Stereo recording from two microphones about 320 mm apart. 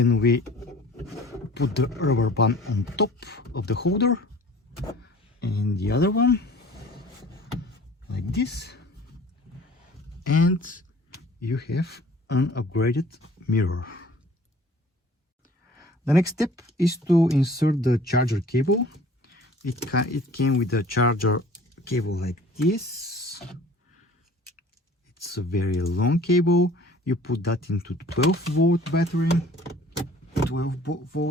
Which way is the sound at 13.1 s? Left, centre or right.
Left.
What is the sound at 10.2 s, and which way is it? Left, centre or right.
Speech, left.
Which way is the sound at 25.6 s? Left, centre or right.
Left.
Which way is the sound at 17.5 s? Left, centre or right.
Left.